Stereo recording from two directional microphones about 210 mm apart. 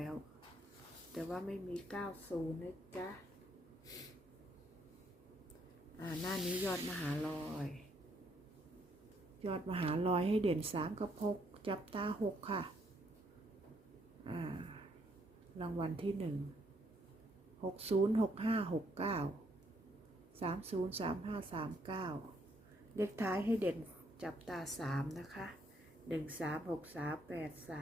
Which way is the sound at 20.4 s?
30° right (ahead or behind).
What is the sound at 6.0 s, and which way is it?
Speech, 15° left (ahead or behind).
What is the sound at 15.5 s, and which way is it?
Speech, 25° right (ahead or behind).